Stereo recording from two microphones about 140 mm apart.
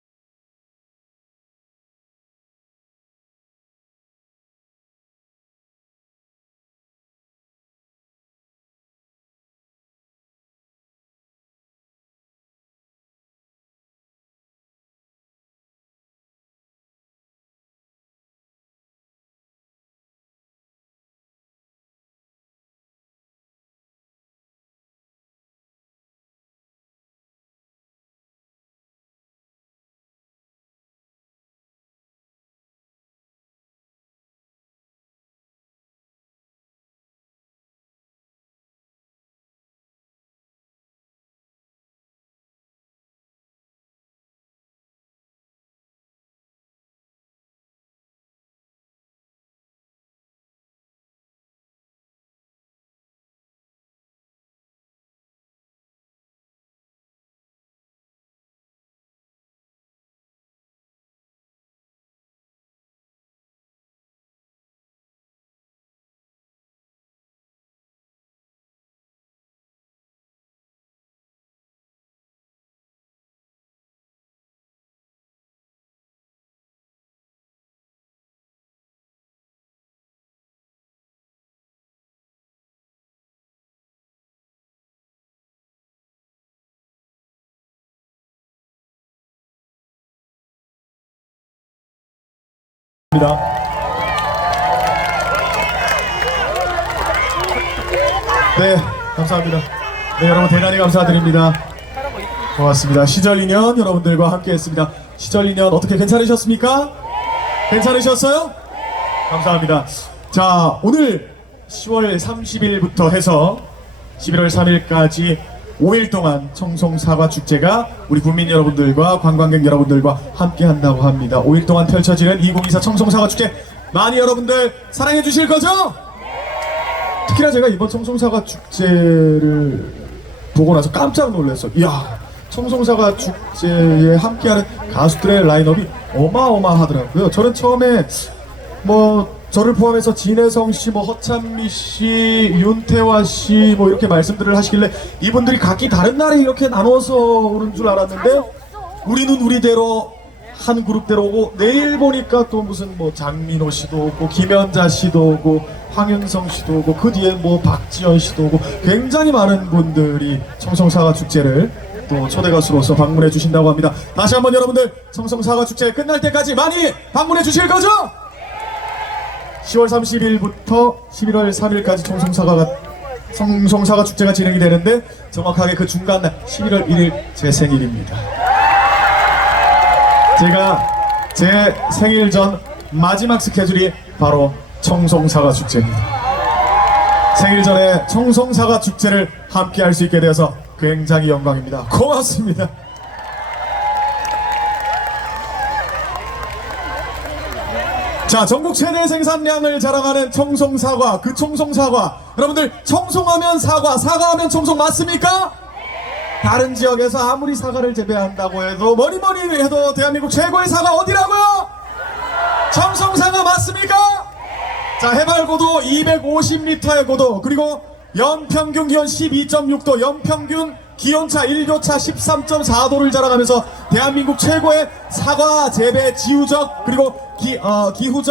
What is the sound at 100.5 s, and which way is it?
A man's voice, 30° left (ahead or behind).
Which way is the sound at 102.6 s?
30° left (ahead or behind).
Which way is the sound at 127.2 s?
30° left (ahead or behind).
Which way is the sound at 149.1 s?
30° left (ahead or behind).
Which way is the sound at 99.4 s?
55° right (ahead or behind).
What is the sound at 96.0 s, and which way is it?
Run, 55° right (ahead or behind).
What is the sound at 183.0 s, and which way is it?
Speech, 30° left (ahead or behind).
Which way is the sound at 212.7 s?
30° left (ahead or behind).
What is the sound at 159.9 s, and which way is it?
A man's voice, 30° left (ahead or behind).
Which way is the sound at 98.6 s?
30° left (ahead or behind).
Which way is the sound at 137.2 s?
30° left (ahead or behind).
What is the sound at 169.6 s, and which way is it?
A man's voice, 30° left (ahead or behind).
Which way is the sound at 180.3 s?
30° left (ahead or behind).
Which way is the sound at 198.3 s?
30° left (ahead or behind).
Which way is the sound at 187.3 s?
30° left (ahead or behind).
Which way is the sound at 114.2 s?
30° left (ahead or behind).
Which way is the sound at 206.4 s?
30° left (ahead or behind).